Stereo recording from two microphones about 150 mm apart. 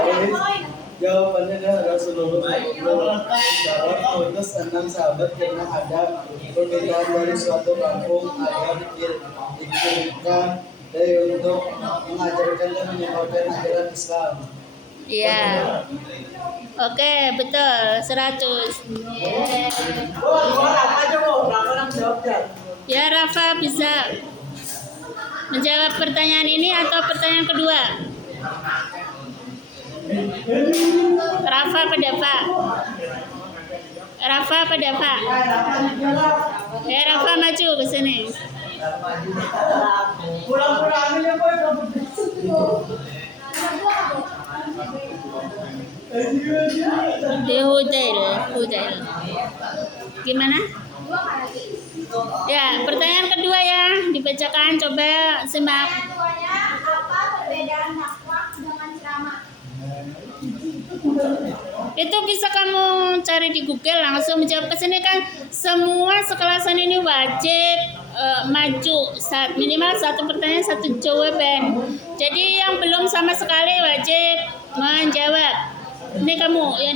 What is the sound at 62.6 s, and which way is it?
A woman's voice, 15° right (ahead or behind).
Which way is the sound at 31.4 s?
15° right (ahead or behind).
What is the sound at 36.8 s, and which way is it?
A man's voice, 15° right (ahead or behind).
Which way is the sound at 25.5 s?
15° right (ahead or behind).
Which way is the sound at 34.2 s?
15° right (ahead or behind).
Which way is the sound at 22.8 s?
15° right (ahead or behind).